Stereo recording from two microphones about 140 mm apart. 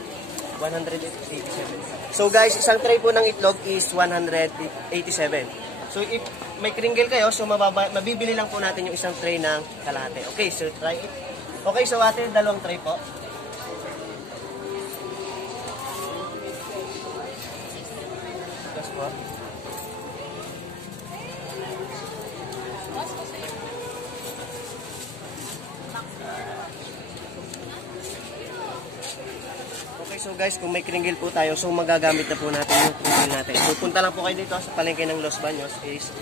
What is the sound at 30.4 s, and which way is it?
Speech, 15° right (ahead or behind).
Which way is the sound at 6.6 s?
5° right (ahead or behind).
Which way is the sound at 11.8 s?
10° right (ahead or behind).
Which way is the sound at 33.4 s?
10° right (ahead or behind).